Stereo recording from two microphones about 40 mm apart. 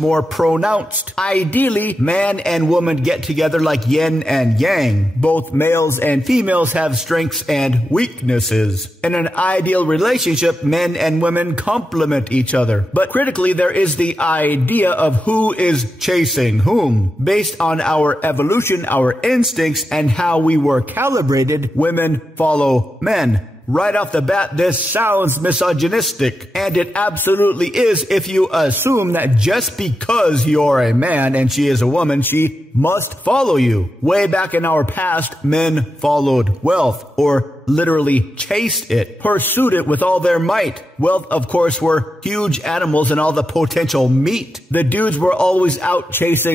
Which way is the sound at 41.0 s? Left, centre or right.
Left.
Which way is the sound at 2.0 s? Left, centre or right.
Left.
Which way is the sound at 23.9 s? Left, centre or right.
Left.